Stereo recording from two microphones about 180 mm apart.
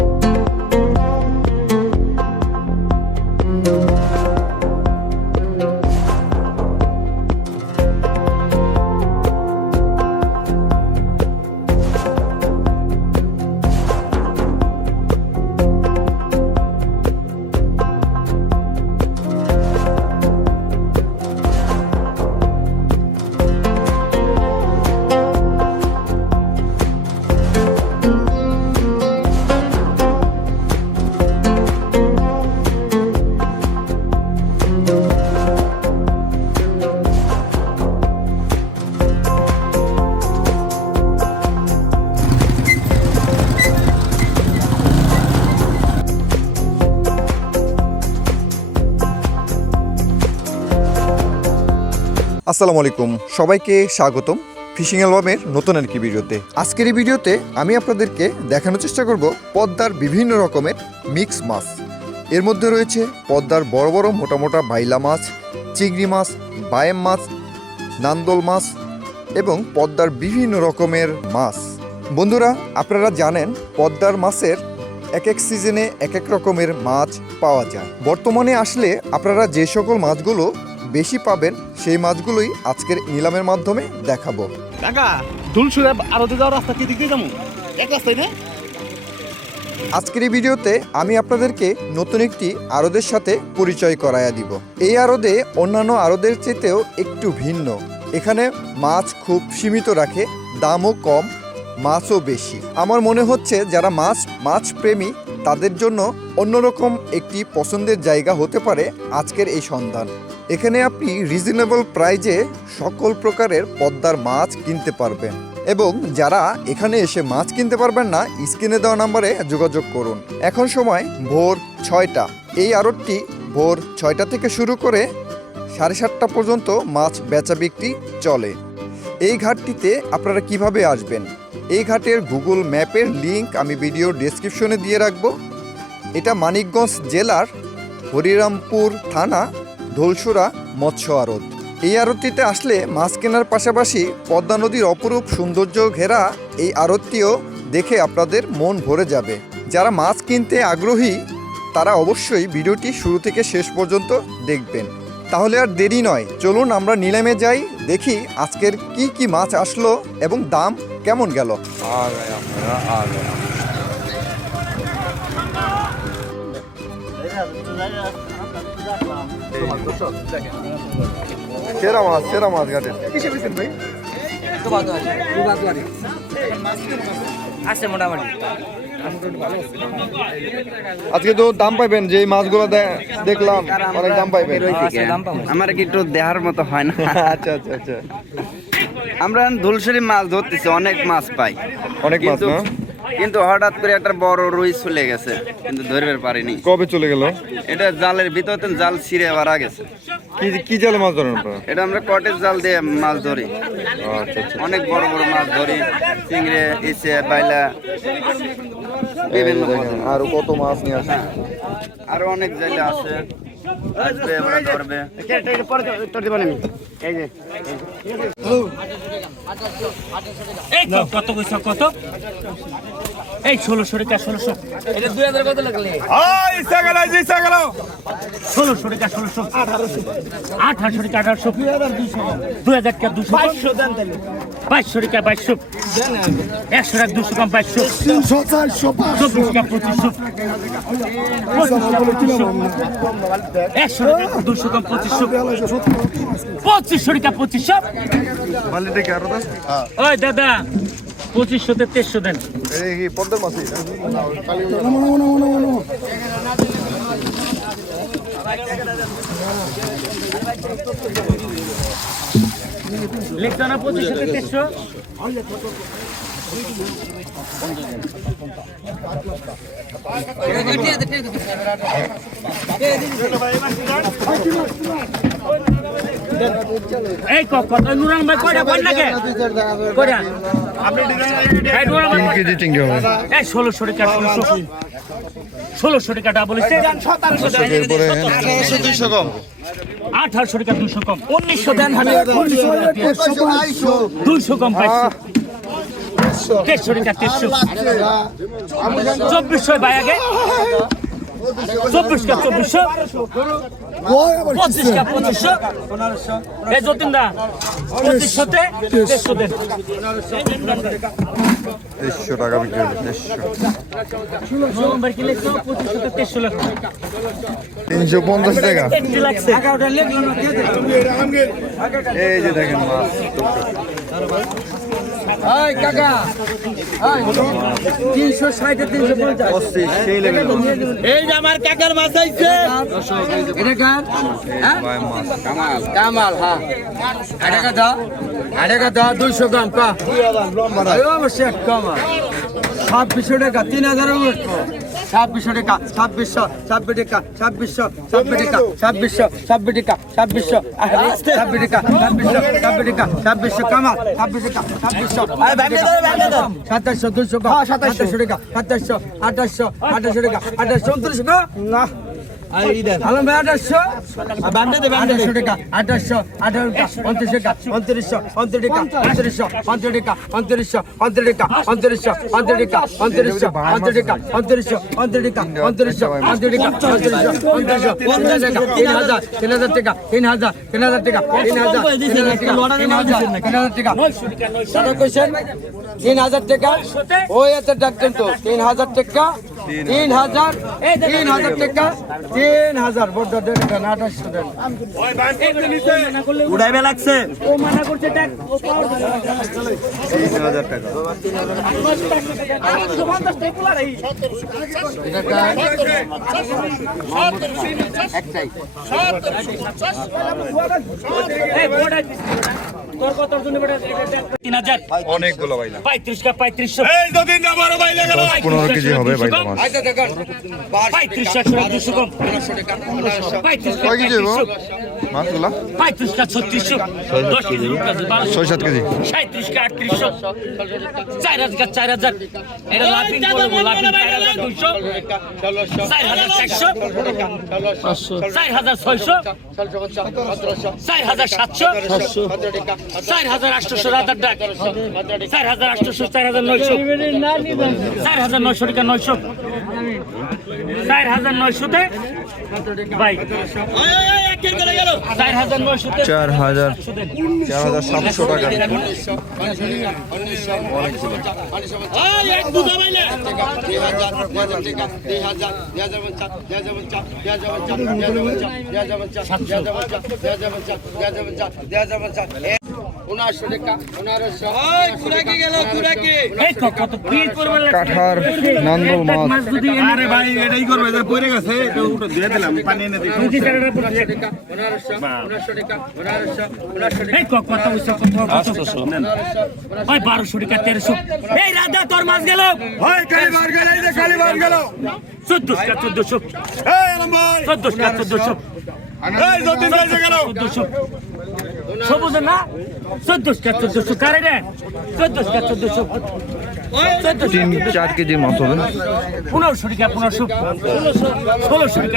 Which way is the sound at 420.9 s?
35° right (ahead or behind).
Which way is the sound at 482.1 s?
75° right (ahead or behind).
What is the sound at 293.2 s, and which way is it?
Speech, 25° left (ahead or behind).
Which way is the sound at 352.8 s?
5° right (ahead or behind).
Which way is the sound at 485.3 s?
90° right.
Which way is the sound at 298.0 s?
35° right (ahead or behind).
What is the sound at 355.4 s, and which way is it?
A man's voice, 20° right (ahead or behind).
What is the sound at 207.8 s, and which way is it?
Speech, 75° right (ahead or behind).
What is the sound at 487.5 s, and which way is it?
Speech, 85° right.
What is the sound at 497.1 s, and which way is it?
A man's voice, 45° left (ahead or behind).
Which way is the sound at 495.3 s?
40° right (ahead or behind).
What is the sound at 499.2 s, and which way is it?
A man's voice, 40° left (ahead or behind).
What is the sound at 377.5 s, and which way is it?
A man's voice, 65° left (ahead or behind).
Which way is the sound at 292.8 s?
5° left (ahead or behind).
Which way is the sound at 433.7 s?
80° right.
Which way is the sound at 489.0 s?
70° right (ahead or behind).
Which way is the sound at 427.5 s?
85° right.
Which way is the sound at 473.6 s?
75° right (ahead or behind).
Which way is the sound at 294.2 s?
10° right (ahead or behind).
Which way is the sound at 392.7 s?
10° left (ahead or behind).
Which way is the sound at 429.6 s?
90° right.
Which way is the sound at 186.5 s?
5° right (ahead or behind).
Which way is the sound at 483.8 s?
70° right (ahead or behind).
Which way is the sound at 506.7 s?
80° right.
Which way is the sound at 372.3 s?
Centre (ahead or behind).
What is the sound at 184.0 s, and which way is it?
A man's voice, 20° right (ahead or behind).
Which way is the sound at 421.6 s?
55° right (ahead or behind).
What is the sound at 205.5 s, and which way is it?
Speech, 75° right (ahead or behind).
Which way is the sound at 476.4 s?
35° right (ahead or behind).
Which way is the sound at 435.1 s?
75° right (ahead or behind).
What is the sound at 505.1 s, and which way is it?
A man's voice, 30° right (ahead or behind).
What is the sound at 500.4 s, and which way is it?
A man's voice, 40° right (ahead or behind).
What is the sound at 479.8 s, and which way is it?
A man's voice, 10° right (ahead or behind).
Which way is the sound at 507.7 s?
15° left (ahead or behind).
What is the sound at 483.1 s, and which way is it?
Speech, 60° right (ahead or behind).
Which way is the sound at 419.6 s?
70° right (ahead or behind).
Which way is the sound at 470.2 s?
65° right (ahead or behind).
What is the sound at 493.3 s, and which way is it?
A man's voice, 55° left (ahead or behind).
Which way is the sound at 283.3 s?
Centre (ahead or behind).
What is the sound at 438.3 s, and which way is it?
Speech, 35° right (ahead or behind).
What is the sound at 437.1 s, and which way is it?
Speech, 70° right (ahead or behind).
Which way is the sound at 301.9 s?
10° right (ahead or behind).